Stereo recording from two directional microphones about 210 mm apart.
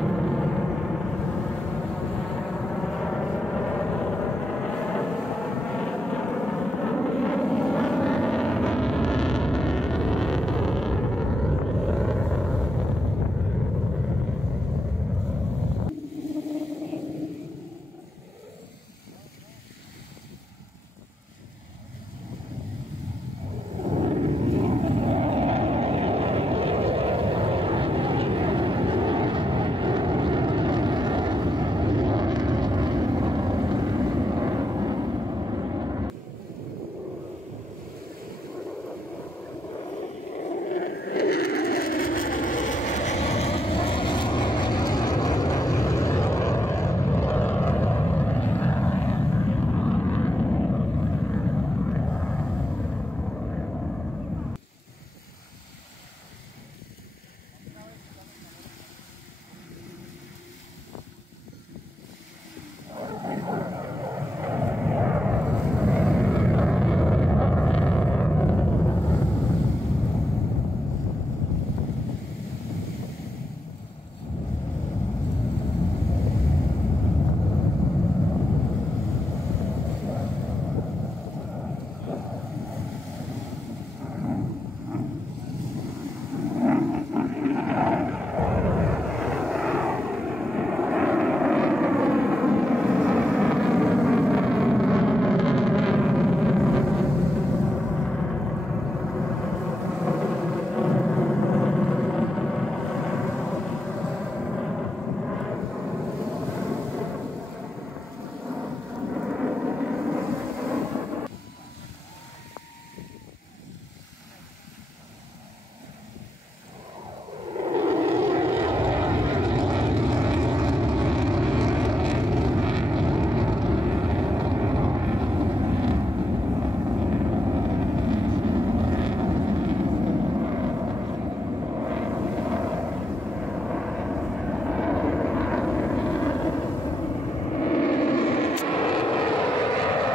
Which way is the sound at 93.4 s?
Centre (ahead or behind).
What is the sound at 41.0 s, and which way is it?
Vehicle, 50° left (ahead or behind).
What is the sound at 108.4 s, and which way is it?
Thunder, 5° right (ahead or behind).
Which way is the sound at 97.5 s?
Centre (ahead or behind).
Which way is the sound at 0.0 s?
Centre (ahead or behind).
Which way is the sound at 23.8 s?
30° right (ahead or behind).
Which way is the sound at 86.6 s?
10° right (ahead or behind).